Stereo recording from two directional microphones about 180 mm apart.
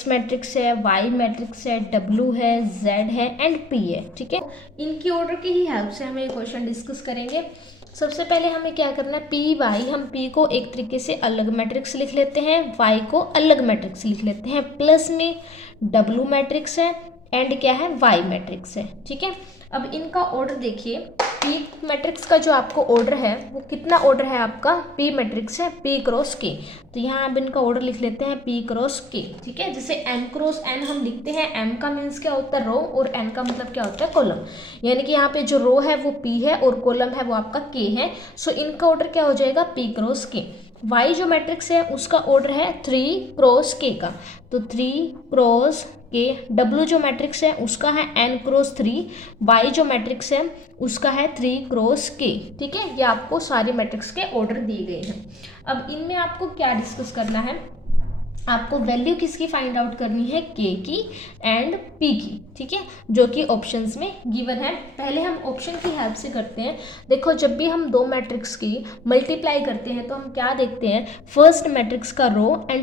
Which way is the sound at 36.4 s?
15° left (ahead or behind).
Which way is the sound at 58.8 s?
40° left (ahead or behind).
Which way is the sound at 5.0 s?
Centre (ahead or behind).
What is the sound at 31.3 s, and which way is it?
A woman's voice, 5° right (ahead or behind).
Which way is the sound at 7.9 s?
20° left (ahead or behind).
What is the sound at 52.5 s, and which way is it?
A woman's voice, 20° left (ahead or behind).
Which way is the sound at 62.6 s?
40° left (ahead or behind).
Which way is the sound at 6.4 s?
10° left (ahead or behind).